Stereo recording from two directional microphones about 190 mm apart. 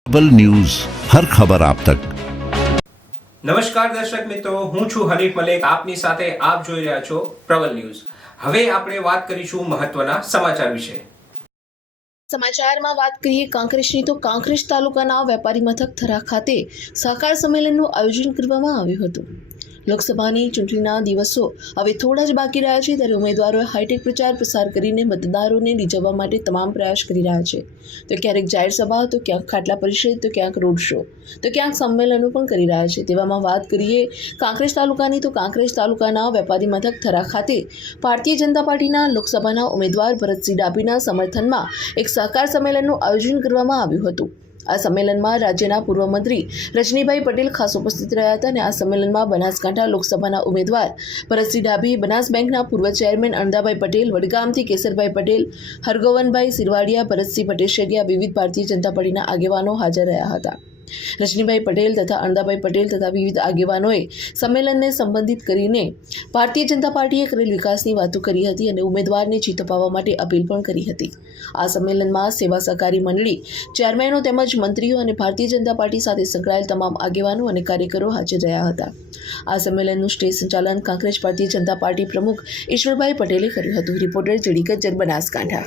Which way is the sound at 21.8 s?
35° left (ahead or behind).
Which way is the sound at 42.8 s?
15° left (ahead or behind).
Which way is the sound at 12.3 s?
35° left (ahead or behind).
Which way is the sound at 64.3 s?
25° left (ahead or behind).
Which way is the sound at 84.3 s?
10° left (ahead or behind).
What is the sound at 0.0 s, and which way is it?
Speech, centre (ahead or behind).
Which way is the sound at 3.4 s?
Centre (ahead or behind).